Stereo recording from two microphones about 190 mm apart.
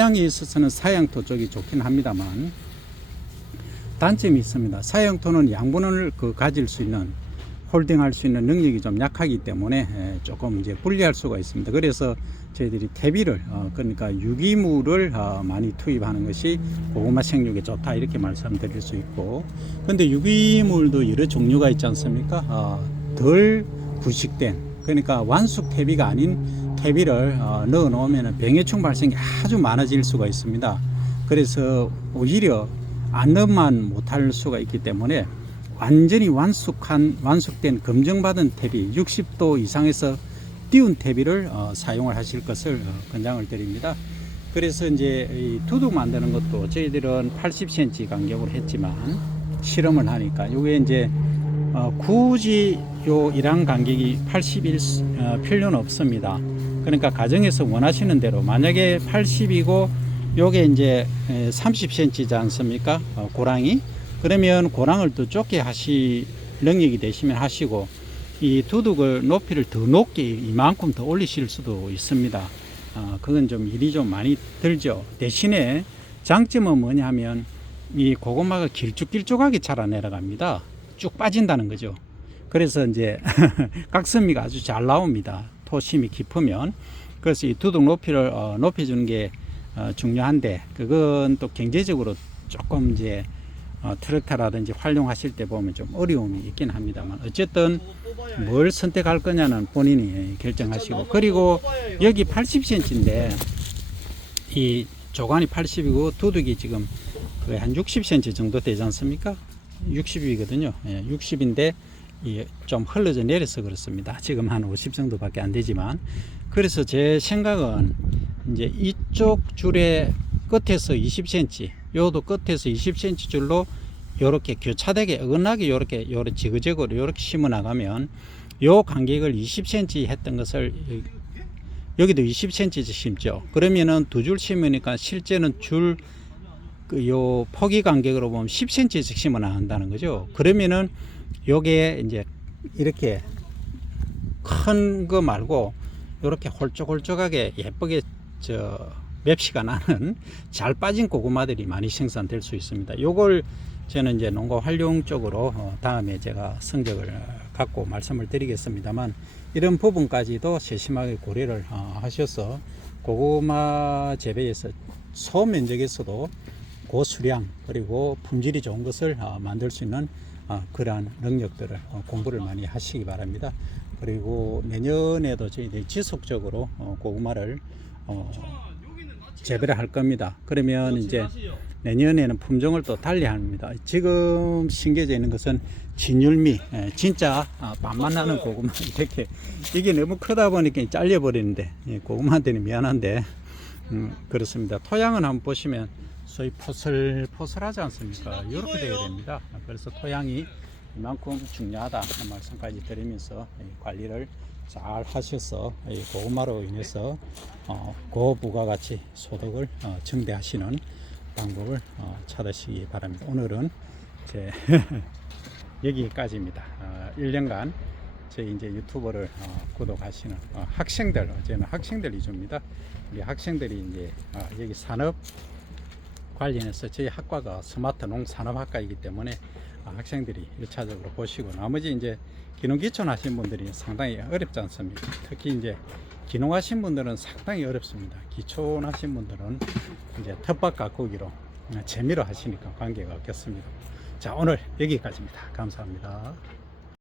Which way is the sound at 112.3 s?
Centre (ahead or behind).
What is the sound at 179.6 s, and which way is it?
Speech, 10° right (ahead or behind).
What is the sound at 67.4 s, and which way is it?
Speech, centre (ahead or behind).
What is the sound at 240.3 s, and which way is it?
Speech, 5° right (ahead or behind).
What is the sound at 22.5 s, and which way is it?
Speech, 20° right (ahead or behind).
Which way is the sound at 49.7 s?
15° right (ahead or behind).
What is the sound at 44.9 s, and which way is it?
Speech, 15° right (ahead or behind).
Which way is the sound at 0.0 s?
25° right (ahead or behind).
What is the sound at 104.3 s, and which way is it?
Speech, 5° right (ahead or behind).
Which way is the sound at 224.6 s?
5° right (ahead or behind).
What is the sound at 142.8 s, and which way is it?
Speech, 15° left (ahead or behind).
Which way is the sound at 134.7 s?
Centre (ahead or behind).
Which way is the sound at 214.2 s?
10° right (ahead or behind).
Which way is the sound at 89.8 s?
5° right (ahead or behind).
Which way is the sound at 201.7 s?
5° right (ahead or behind).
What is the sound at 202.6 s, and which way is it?
Speech, centre (ahead or behind).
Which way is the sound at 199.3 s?
5° left (ahead or behind).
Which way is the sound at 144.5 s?
Centre (ahead or behind).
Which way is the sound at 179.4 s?
15° right (ahead or behind).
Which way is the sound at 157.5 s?
10° right (ahead or behind).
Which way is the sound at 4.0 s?
10° right (ahead or behind).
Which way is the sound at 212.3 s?
25° right (ahead or behind).